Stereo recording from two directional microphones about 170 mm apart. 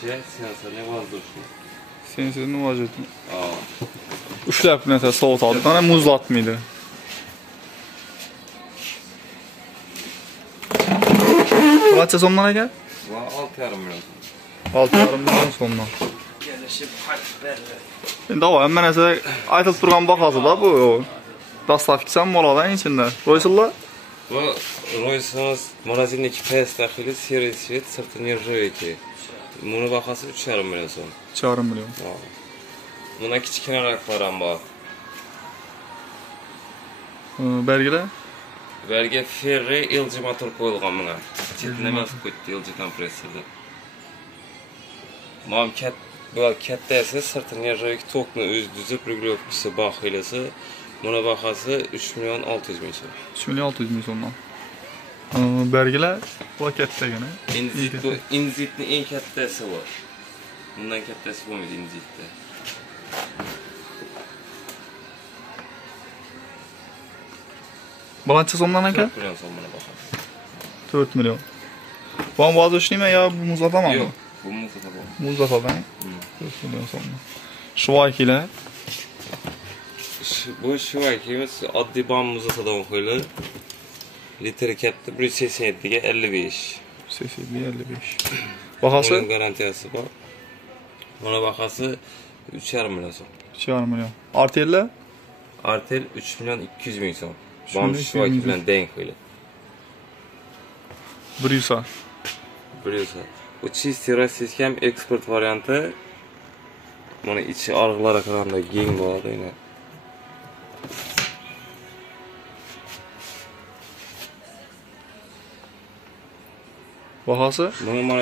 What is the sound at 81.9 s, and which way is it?
Speech, 70° left (ahead or behind).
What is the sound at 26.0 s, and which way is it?
Speech, 50° left (ahead or behind).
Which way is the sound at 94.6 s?
20° right (ahead or behind).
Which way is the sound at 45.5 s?
45° left (ahead or behind).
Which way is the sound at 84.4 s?
65° left (ahead or behind).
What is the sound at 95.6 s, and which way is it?
Speech, 20° left (ahead or behind).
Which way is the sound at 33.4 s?
55° left (ahead or behind).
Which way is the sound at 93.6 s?
5° right (ahead or behind).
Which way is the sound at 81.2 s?
90° left.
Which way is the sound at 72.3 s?
40° left (ahead or behind).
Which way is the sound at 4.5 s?
35° left (ahead or behind).